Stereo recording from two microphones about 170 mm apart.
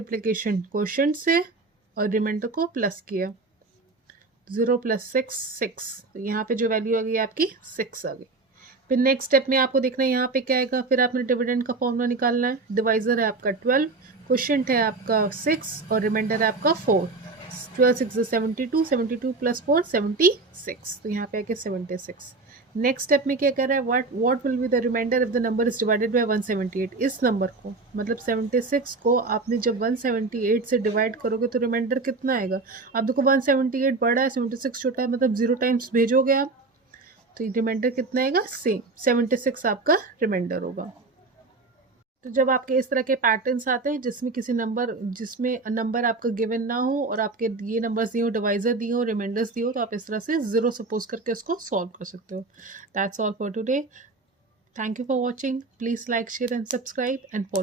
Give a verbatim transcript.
Multiplication quotient से और reminder को प्लस किया, ज़ीरो प्लस सिक्स सिक्स, तो यहाँ पे जो वैल्यू आ गई आपकी सिक्स आ गई। फिर नेक्स्ट स्टेप में आपको देखना है यहाँ पे क्या आएगा, फिर आपने डिविडेंड का फॉर्मूला निकालना है। डिवाइजर है आपका ट्वेल्व, क्वोशिएंट है आपका सिक्स और रिमाइंडर है आपका four. Twelve six seventy two, seventy two plus four seventy six, तो यहाँ पे आके सेवेंटी सिक्स। नेक्स्ट स्टेप में क्या कर रहा है, what what will be the remainder if the number is divided by one seventy eight. इस नंबर को मतलब सेवेंटी सिक्स को आपने जब वन सेवेंटी एट से डिवाइड करोगे तो रिमाइंडर कितना आएगा। अब देखो वन सेवेंटी एट बड़ा है, सेवेंटी सिक्स छोटा है, मतलब जीरो टाइम्स भेजोगे आप तो रिमाइंडर कितना आएगा, सेम सेवेंटी सिक्स आपका रिमाइंडर होगा। तो जब आपके इस तरह के पैटर्न्स आते हैं जिसमें किसी नंबर जिसमें नंबर आपका गिवन ना हो और आपके ये नंबर्स दिए हो, डिवाइजर दिए हो, रिमाइंडर्स दिए हो, तो आप इस तरह से जीरो सपोज करके उसको सॉल्व कर सकते हो। That's all for today. Thank you for watching. Please like, share and subscribe and follow.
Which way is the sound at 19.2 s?
55° right (ahead or behind).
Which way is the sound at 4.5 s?
55° right (ahead or behind).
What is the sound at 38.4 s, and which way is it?
A woman's voice, 55° right (ahead or behind).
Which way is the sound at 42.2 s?
50° right (ahead or behind).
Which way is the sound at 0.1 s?
55° right (ahead or behind).